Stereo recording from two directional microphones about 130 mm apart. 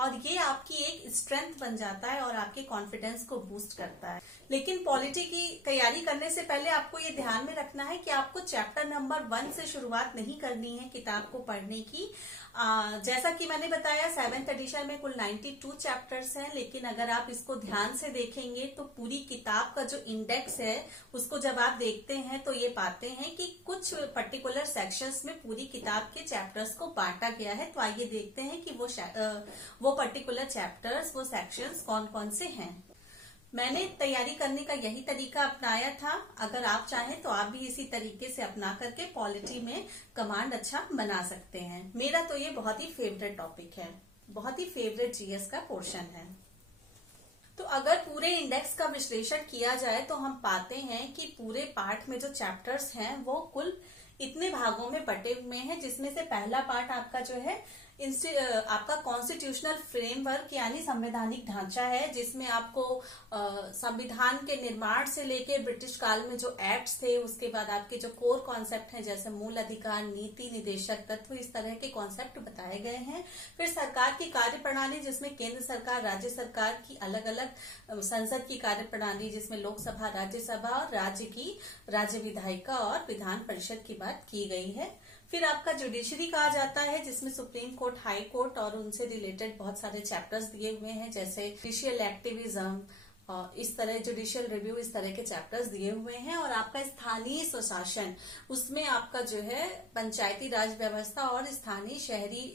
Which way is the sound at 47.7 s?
25° left (ahead or behind).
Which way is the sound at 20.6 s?
20° left (ahead or behind).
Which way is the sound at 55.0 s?
30° left (ahead or behind).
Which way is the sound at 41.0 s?
20° left (ahead or behind).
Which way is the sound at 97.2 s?
30° left (ahead or behind).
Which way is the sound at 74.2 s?
25° left (ahead or behind).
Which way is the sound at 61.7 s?
25° left (ahead or behind).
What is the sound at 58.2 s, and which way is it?
A woman's voice, 25° left (ahead or behind).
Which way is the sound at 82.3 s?
25° left (ahead or behind).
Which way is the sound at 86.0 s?
25° left (ahead or behind).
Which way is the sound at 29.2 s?
20° left (ahead or behind).